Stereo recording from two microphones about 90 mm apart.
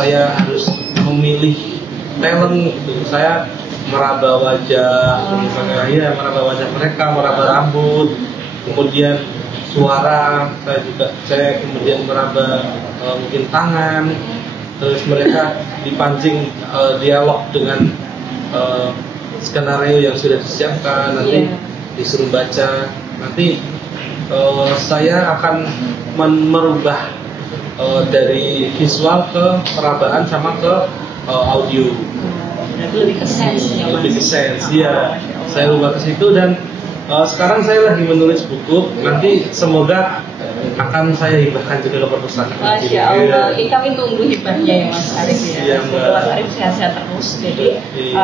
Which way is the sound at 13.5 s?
10° right (ahead or behind).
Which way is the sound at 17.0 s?
10° right (ahead or behind).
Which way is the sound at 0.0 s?
15° right (ahead or behind).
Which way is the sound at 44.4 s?
5° left (ahead or behind).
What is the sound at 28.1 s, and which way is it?
Speech, 15° right (ahead or behind).